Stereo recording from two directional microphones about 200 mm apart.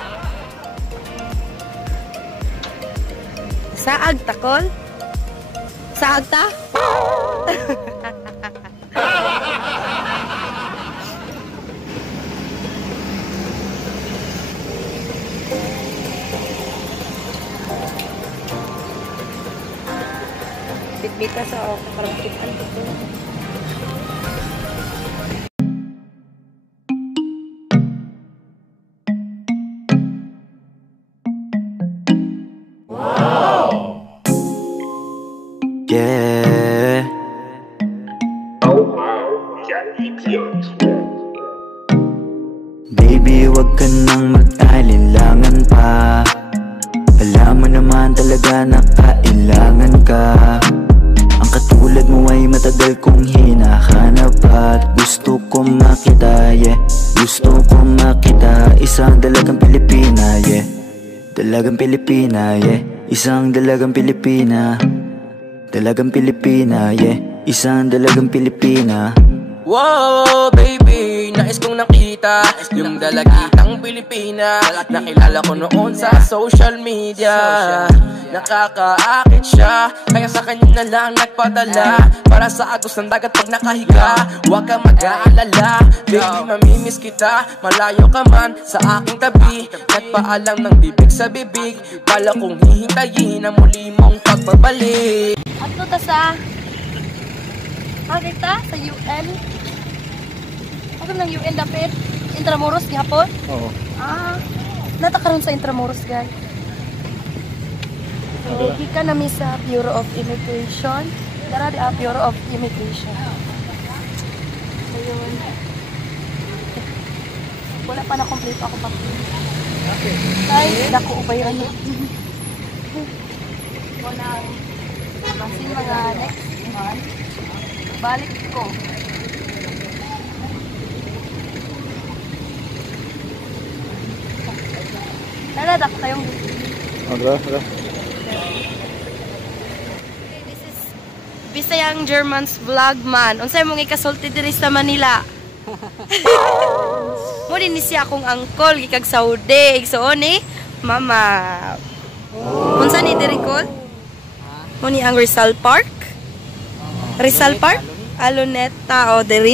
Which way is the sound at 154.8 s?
10° left (ahead or behind).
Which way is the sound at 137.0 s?
15° right (ahead or behind).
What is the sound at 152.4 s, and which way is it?
Vehicle, centre (ahead or behind).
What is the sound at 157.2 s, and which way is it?
Speech, 5° left (ahead or behind).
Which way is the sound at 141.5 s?
5° right (ahead or behind).